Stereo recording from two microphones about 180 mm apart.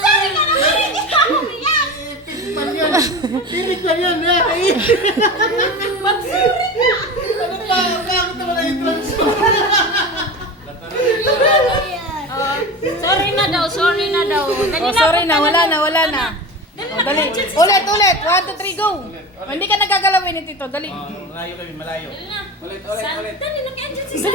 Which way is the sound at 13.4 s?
Centre (ahead or behind).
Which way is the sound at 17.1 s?
20° left (ahead or behind).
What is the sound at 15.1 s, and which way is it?
A woman's voice, 10° left (ahead or behind).